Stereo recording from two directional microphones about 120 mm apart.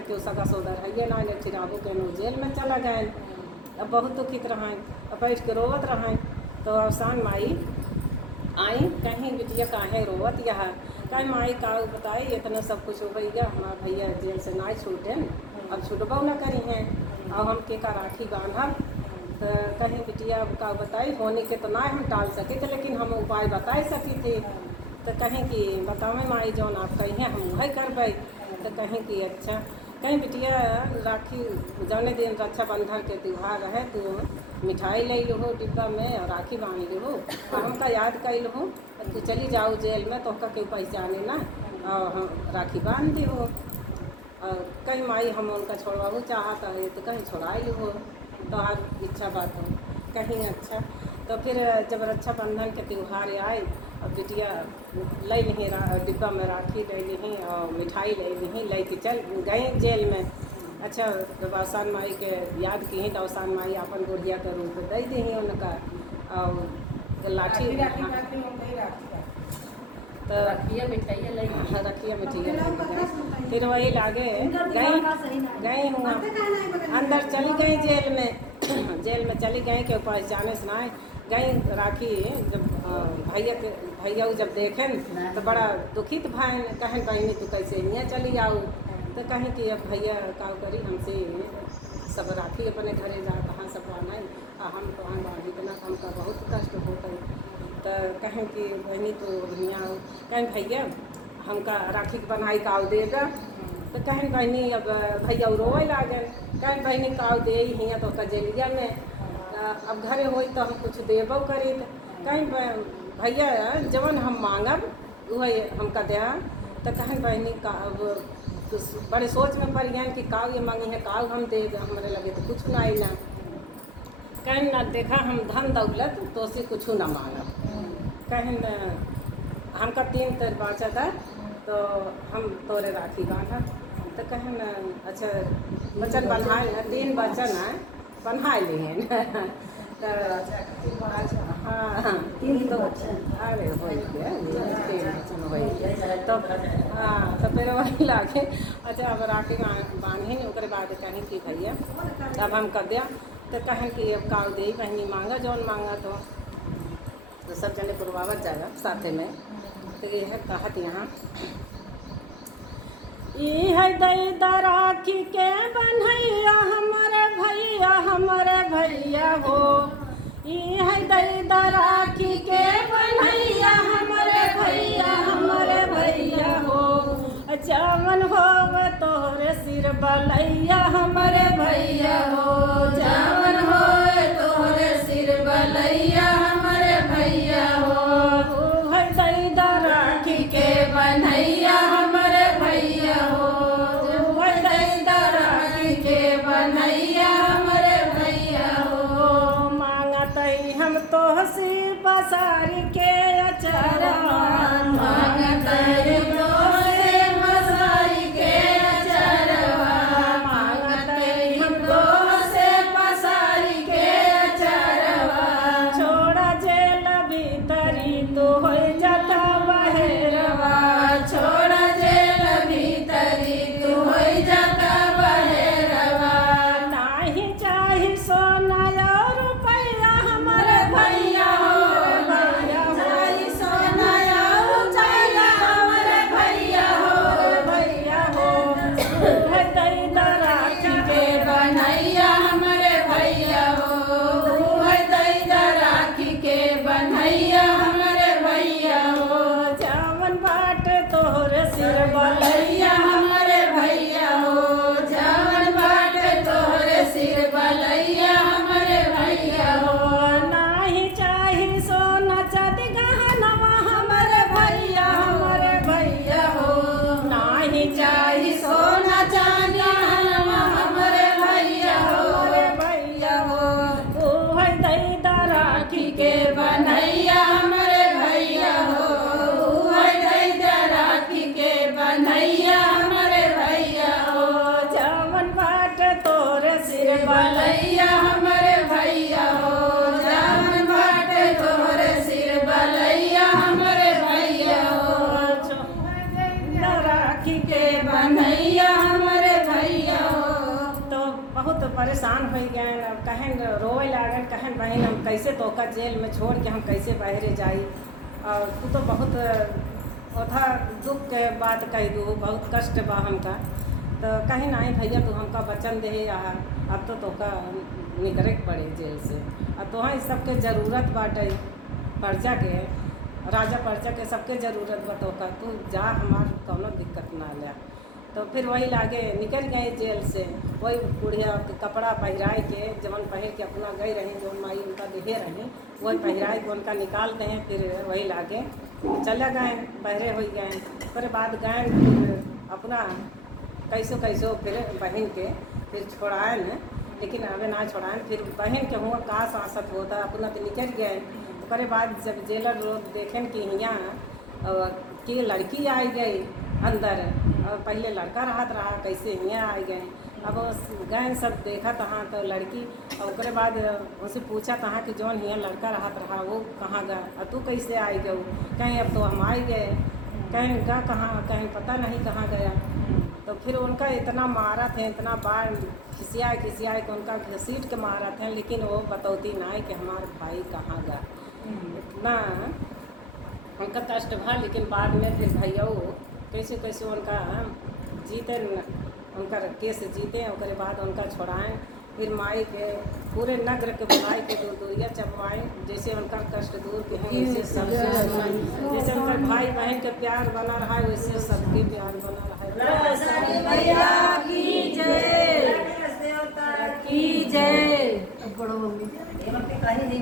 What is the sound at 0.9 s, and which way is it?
A woman's voice, 40° right (ahead or behind).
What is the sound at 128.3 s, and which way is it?
Speech, 35° right (ahead or behind).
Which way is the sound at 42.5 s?
40° right (ahead or behind).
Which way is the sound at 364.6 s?
40° right (ahead or behind).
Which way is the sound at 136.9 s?
30° right (ahead or behind).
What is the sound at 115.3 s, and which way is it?
Speech, 35° right (ahead or behind).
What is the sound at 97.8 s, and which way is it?
Speech, 45° right (ahead or behind).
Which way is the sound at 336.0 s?
30° right (ahead or behind).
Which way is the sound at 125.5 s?
45° right (ahead or behind).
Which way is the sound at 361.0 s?
40° right (ahead or behind).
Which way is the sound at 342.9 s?
35° right (ahead or behind).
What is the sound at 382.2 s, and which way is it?
A woman's voice, 40° right (ahead or behind).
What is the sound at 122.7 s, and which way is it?
Speech, 35° right (ahead or behind).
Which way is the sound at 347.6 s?
35° right (ahead or behind).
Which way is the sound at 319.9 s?
35° right (ahead or behind).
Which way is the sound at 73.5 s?
45° right (ahead or behind).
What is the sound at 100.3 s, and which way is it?
A woman's voice, 45° right (ahead or behind).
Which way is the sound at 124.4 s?
55° right (ahead or behind).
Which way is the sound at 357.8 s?
35° right (ahead or behind).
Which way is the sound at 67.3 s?
40° right (ahead or behind).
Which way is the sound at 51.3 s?
40° right (ahead or behind).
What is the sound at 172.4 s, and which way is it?
Child singing, 40° right (ahead or behind).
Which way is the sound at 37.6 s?
40° right (ahead or behind).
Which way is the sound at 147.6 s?
40° right (ahead or behind).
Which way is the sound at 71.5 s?
40° right (ahead or behind).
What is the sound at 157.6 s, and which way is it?
Speech, 30° right (ahead or behind).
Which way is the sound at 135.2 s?
30° right (ahead or behind).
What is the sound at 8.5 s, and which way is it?
A woman's voice, 50° right (ahead or behind).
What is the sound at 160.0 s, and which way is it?
Music, 40° right (ahead or behind).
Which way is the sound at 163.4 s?
35° right (ahead or behind).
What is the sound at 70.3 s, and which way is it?
Speech, 45° right (ahead or behind).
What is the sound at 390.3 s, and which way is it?
A woman's voice, 40° right (ahead or behind).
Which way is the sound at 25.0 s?
40° right (ahead or behind).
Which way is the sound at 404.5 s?
20° left (ahead or behind).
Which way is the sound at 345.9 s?
30° right (ahead or behind).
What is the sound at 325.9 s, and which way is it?
A woman's voice, 40° right (ahead or behind).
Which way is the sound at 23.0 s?
35° right (ahead or behind).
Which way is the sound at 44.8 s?
40° right (ahead or behind).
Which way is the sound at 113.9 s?
40° right (ahead or behind).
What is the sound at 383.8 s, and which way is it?
A woman's voice, 45° right (ahead or behind).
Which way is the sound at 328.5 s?
40° right (ahead or behind).